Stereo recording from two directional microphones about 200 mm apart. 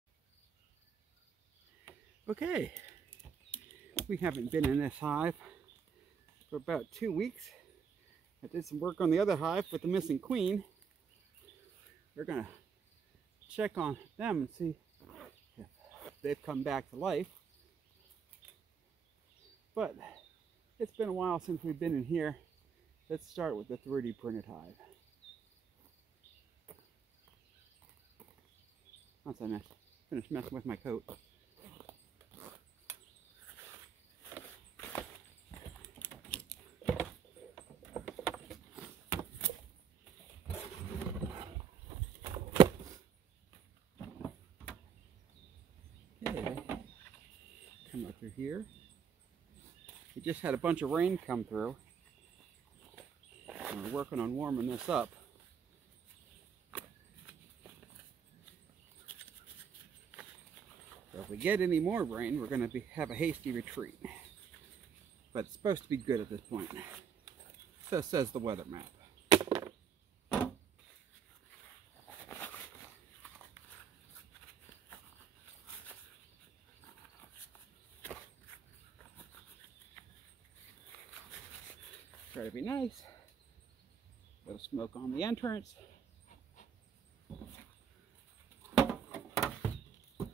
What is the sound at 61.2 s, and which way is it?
Speech, 5° right (ahead or behind).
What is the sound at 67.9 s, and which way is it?
Chop, 20° right (ahead or behind).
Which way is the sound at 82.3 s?
10° left (ahead or behind).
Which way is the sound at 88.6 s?
10° right (ahead or behind).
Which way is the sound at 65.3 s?
20° right (ahead or behind).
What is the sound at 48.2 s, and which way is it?
Speech, 10° right (ahead or behind).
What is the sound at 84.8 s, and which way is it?
Speech, 20° left (ahead or behind).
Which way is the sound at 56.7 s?
5° right (ahead or behind).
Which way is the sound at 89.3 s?
5° left (ahead or behind).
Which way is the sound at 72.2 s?
10° left (ahead or behind).